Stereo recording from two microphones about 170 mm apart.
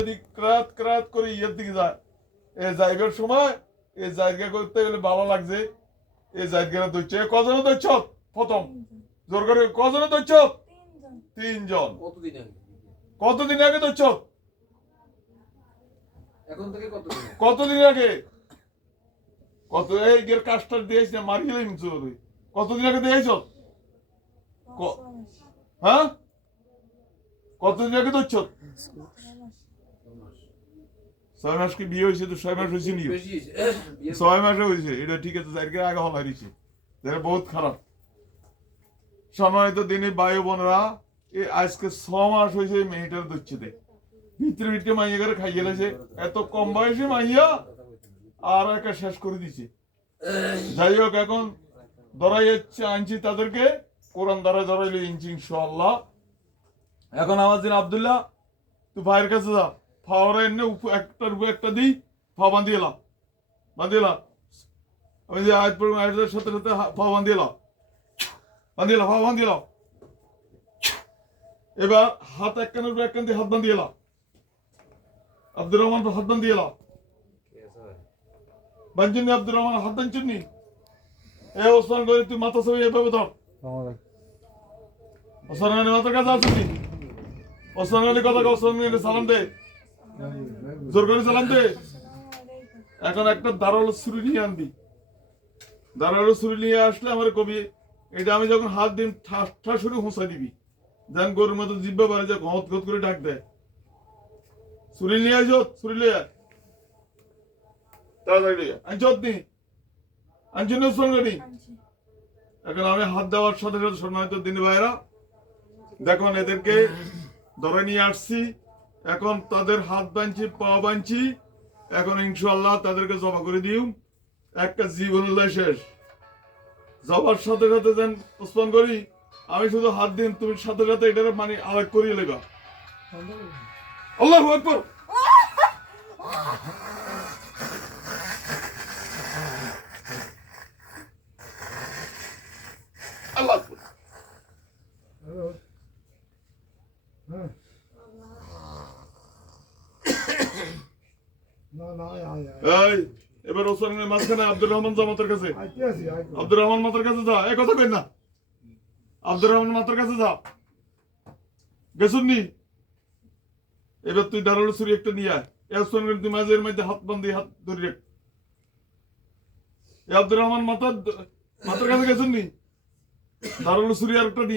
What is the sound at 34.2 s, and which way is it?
Speech, 30° left (ahead or behind).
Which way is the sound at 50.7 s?
30° left (ahead or behind).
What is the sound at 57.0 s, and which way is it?
A man's voice, 25° left (ahead or behind).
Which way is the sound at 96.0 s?
30° left (ahead or behind).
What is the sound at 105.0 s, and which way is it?
A man's voice, 30° left (ahead or behind).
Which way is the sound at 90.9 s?
30° left (ahead or behind).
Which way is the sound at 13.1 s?
30° left (ahead or behind).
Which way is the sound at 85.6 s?
30° left (ahead or behind).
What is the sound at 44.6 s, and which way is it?
A man's voice, 30° left (ahead or behind).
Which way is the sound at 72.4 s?
40° left (ahead or behind).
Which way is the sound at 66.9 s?
35° left (ahead or behind).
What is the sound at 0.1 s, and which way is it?
Speech, 25° left (ahead or behind).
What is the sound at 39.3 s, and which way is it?
Speech, 30° left (ahead or behind).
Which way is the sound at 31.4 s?
30° left (ahead or behind).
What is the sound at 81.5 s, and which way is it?
A man's voice, 30° left (ahead or behind).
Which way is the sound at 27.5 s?
25° left (ahead or behind).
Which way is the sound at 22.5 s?
30° left (ahead or behind).